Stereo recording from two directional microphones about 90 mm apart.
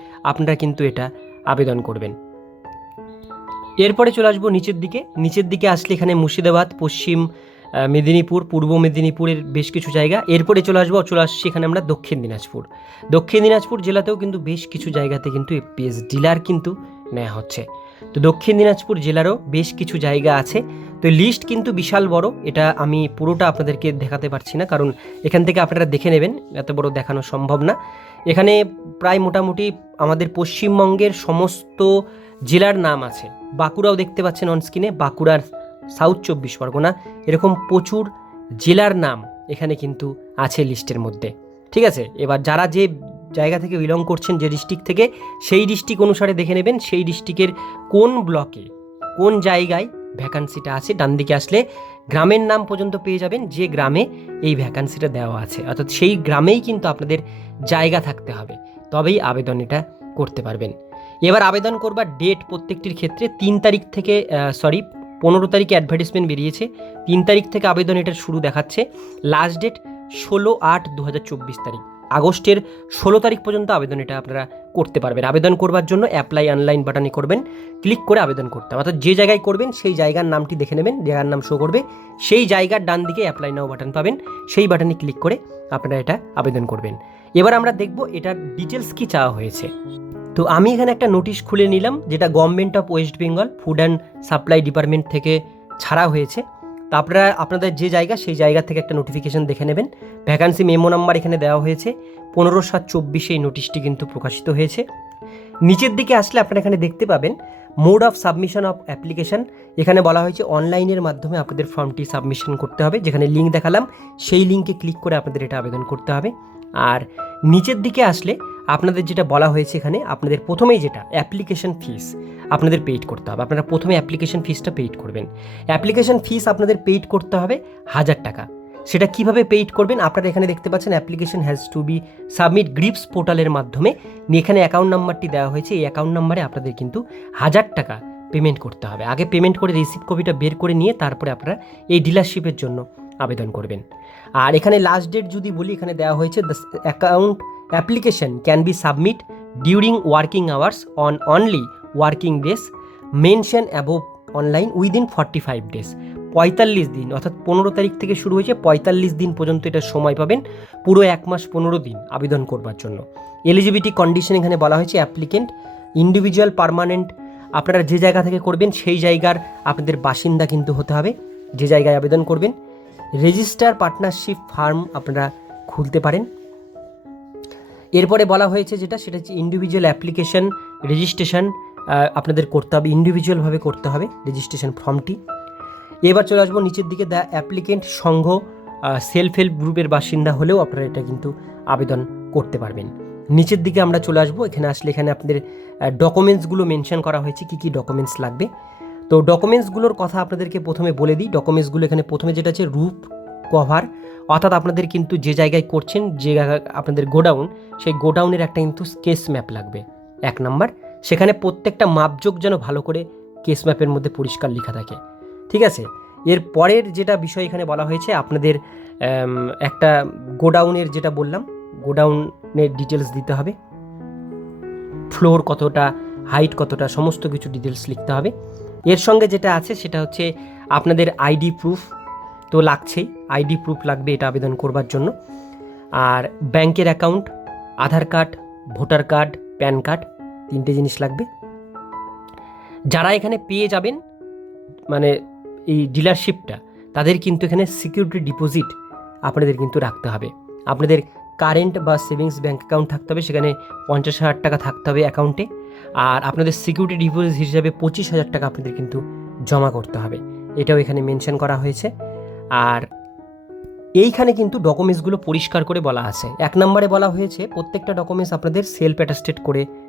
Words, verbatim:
আপনারা কিন্তু এটা আবেদন করবেন। এরপরে চলে আসবো নিচের দিকে। নিচের দিকে আসলে এখানে মুর্শিদাবাদ, পশ্চিম মেদিনীপুর, পূর্ব মেদিনীপুরের বেশ কিছু জায়গা। এরপরে চলে আসবো চলে আসছি এখানে আমরা দক্ষিণ দিনাজপুর। দক্ষিণ দিনাজপুর জেলাতেও কিন্তু বেশ কিছু জায়গাতে কিন্তু এফপিএস ডিলার কিন্তু নেওয়া হচ্ছে। তো দক্ষিণ দিনাজপুর জেলারও বেশ কিছু জায়গা আছে। তো লিস্ট কিন্তু বিশাল বড়, এটা আমি পুরোটা আপনাদেরকে দেখাতে পারছি না, কারণ এখান থেকে আপনারা দেখে নেবেন, এত বড় দেখানো সম্ভব না। এখানে প্রায় মোটামুটি আমাদের পশ্চিমবঙ্গের সমস্ত জেলার নাম আছে। বাঁকুড়াও দেখতে পাচ্ছেন অনস্ক্রিনে, বাঁকুড়ার, সাউথ চব্বিশ পরগনা, এরকম প্রচুর জেলার নাম এখানে কিন্তু আছে লিস্টের মধ্যে। ঠিক আছে, এবার যারা যে জায়গা থেকে বিলং করছেন, যে ডিস্ট্রিক্ট থেকে, সেই ডিস্ট্রিক্ট অনুসারে দেখে নেবেন সেই ডিস্ট্রিক্টের কোন ব্লকে কোন জায়গায় ভ্যাকান্সিটা আছে। ডান দিকে আসলে গ্রামের নাম পর্যন্ত পেয়ে যাবেন যে গ্রামে এই ভ্যাকান্সিটা দেওয়া আছে, অর্থাৎ সেই গ্রামেই কিন্তু আপনাদের জায়গা থাকতে হবে, তবেই আবেদন এটা করতে পারবেন। এবার আবেদন করবার ডেট প্রত্যেকটির ক্ষেত্রে তিন তারিখ থেকে সরি পনেরো তারিখে অ্যাডভার্টাইজমেন্ট বেরিয়েছে, তিন তারিখ থেকে আবেদন এটার শুরু দেখাচ্ছে। লাস্ট ডেট ষোলো আট দু হাজার চব্বিশ তারিখ, আগস্টের ষোলো তারিখ পর্যন্ত আবেদন এটা আপনারা করতে পারবেন। আবেদন করবার জন্য অ্যাপ্লাই অনলাইন বাটনে করবেন, ক্লিক করে আবেদন করতে হবে। অর্থাৎ যে জায়গায় করবেন সেই জায়গার নামটি দেখে নেবেন, জায়গার নাম শো করবে, সেই জায়গার ডান দিকে অ্যাপ্লাই নাও বাটন পাবেন, সেই বাটনে ক্লিক করে আপনারা এটা আবেদন করবেন। এবার আমরা দেখব এটার ডিটেলস কি চাওয়া হয়েছে। তো আমি এখানে একটা নোটিশ খুলে নিলাম, যেটা government of West Bengal food and supply department থেকে ছাড়া হয়েছে। তা আপনারা আপনাদের যে জায়গা সেই জায়গা থেকে একটা নোটিফিকেশান দেখে নেবেন। ভ্যাকান্সি মেমো নাম্বার এখানে দেওয়া হয়েছে, পনেরো সাত চব্বিশে এই নোটিশটি কিন্তু প্রকাশিত হয়েছে। নিচের দিকে আসলে আপনারা এখানে দেখতে পাবেন mode of submission of application. এখানে বলা হয়েছে অনলাইনের মাধ্যমে আপনাদের ফর্মটি সাবমিশন করতে হবে, যেখানে লিঙ্ক দেখালাম সেই লিঙ্কে ক্লিক করে আপনাদের এটা আবেদন করতে হবে। আর নিচের দিকে আসলে আপনাদের যেটা বলা হয়েছে এখানে, আপনাদের প্রথমেই যেটা অ্যাপ্লিকেশন ফিস আপনাদের পেইড করতে হবে। আপনারা প্রথমে অ্যাপ্লিকেশন ফিসটা পেইড করবেন। অ্যাপ্লিকেশন ফিস আপনাদের পেইড করতে হবে হাজার টাকা। সেটা কিভাবে পেইড করবেন, আপনারা এখানে দেখতে পাচ্ছেন application has to B submit grips পোর্টালের মাধ্যমে। এখানে অ্যাকাউন্ট নাম্বারটি দেওয়া হয়েছে, এই অ্যাকাউন্ট নাম্বারে আপনাদের কিন্তু হাজার টাকা পেমেন্ট করতে হবে। আগে পেমেন্ট করে রিসিপ্ট কপিটা বের করে নিয়ে তারপরে আপনারা এই ডিলারশিপের জন্য আবেদন করবেন। আর এখানে লাস্ট ডেট যদি বলি, এখানে দেওয়া হয়েছে the account application can be submit during working hours on only working days mention above online within forty five days. পঁয়তাল্লিশ দিন, অর্থাৎ পনেরো তারিখ থেকে শুরু হয়েছে, পঁয়তাল্লিশ দিন পর্যন্ত এটা সময় পাবেন, পুরো এক মাস পনেরো দিন আবেদন করবার জন্য। এলিজিবিলিটি কন্ডিশন এখানে বলা হয়েছে অ্যাপ্লিকেন্ট ইন্ডিভিজুয়াল পার্মানেন্ট, আপনারা যে জায়গা থেকে করবেন সেই জায়গার আপনাদের বাসিন্দা কিন্তু হতে হবে, যে জায়গায় আবেদন করবেন। রেজিস্টার পার্টনারশিপ ফার্ম আপনারা খুলতে পারেন। এরপরে বলা হয়েছে যেটা, সেটা হচ্ছে ইন্ডিভিজুয়াল অ্যাপ্লিকেশন রেজিস্ট্রেশন আপনাদের করতে হবে, ইন্ডিভিজুয়ালভাবে করতে হবে রেজিস্ট্রেশন ফর্মটি। এবার চলে আসবো নিচের দিকে, the applicant Sangha self help গ্রুপের বাসিন্দা হলেও আপনারা এটা কিন্তু আবেদন করতে পারবেন। নিচের দিকে আমরা চলে আসবো, এখানে আসলে এখানে আপনাদের ডকুমেন্টসগুলো মেনশন করা হয়েছে, কী কী ডকুমেন্টস লাগবে। তো ডকুমেন্টসগুলোর কথা আপনাদেরকে প্রথমে বলে দিই। ডকুমেন্টসগুলো এখানে প্রথমে যেটা আছে রুফ কভার, অর্থাৎ আপনাদের কিন্তু যে জায়গায় করছেন, যে আপনাদের গোডাউন, সেই গোডাউনের একটা কিন্তু স্কেচ ম্যাপ লাগবে এক নাম্বার। সেখানে প্রত্যেকটা মাপজোক যেন ভালো করে কেস ম্যাপের মধ্যে পরিষ্কার লেখা থাকে, ঠিক আছে। এর পরের যেটা বিষয় এখানে বলা হয়েছে, আপনাদের একটা গোডাউনের যেটা বললাম, গোডাউনের ডিটেলস দিতে হবে, ফ্লোর কতটা, হাইট কতটা, সমস্ত কিছু ডিটেলস লিখতে হবে। এর সঙ্গে যেটা আছে সেটা হচ্ছে আপনাদের আইডি প্রুফ তো লাগছেই, আইডি প্রুফ লাগবে এটা আবেদন করবার জন্য। আর ব্যাংকের অ্যাকাউন্ট, আধার card, voter card, pan card, তিনটে জিনিস লাগবে। যারা এখানে পেয়ে যাবেন মানে এই ডিলারশিপটা, তাদের কিন্তু এখানে সিকিউরিটি ডিপোজিট আপনাদের কিন্তু রাখতে হবে। আপনাদের কারেন্ট বা সেভিংস ব্যাঙ্ক অ্যাকাউন্ট থাকতে হবে, সেখানে পঞ্চাশ হাজার টাকা থাকতে হবে অ্যাকাউন্টে। আর আপনাদের সিকিউরিটি ডিপোজিট হিসাবে পঁচিশ হাজার টাকা আপনাদের কিন্তু জমা করতে হবে, এটাও এখানে মেনশন করা হয়েছে। আর এইখানে কিন্তু ডকুমেন্টসগুলো পরিষ্কার করে বলা আছে। এক নম্বরে বলা হয়েছে প্রত্যেকটা ডকুমেন্টস আপনাদের সেলফ অ্যাটাস্টেড করে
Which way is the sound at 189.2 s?
5° left (ahead or behind).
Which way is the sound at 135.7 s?
Centre (ahead or behind).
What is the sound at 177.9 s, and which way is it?
Speech, 40° left (ahead or behind).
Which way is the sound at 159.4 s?
10° left (ahead or behind).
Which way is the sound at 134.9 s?
15° right (ahead or behind).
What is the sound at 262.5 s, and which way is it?
Speech, 10° left (ahead or behind).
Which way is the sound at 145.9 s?
50° left (ahead or behind).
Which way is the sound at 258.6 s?
20° left (ahead or behind).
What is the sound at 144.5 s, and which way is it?
Speech, 35° left (ahead or behind).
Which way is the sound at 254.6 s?
5° left (ahead or behind).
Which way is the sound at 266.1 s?
40° left (ahead or behind).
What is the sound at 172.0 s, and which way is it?
Speech, 50° left (ahead or behind).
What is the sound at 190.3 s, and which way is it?
Speech, 40° left (ahead or behind).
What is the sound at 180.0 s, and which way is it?
Speech, 25° left (ahead or behind).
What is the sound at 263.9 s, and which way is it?
Speech, 30° left (ahead or behind).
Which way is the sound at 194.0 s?
40° left (ahead or behind).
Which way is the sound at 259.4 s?
45° left (ahead or behind).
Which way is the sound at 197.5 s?
40° left (ahead or behind).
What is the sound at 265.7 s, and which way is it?
Speech, 25° left (ahead or behind).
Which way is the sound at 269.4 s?
35° left (ahead or behind).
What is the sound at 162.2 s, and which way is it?
Speech, 30° left (ahead or behind).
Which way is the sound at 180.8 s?
10° left (ahead or behind).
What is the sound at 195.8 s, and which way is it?
Speech, 45° left (ahead or behind).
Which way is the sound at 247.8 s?
25° left (ahead or behind).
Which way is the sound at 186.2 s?
50° left (ahead or behind).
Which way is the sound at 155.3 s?
10° left (ahead or behind).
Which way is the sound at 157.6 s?
15° left (ahead or behind).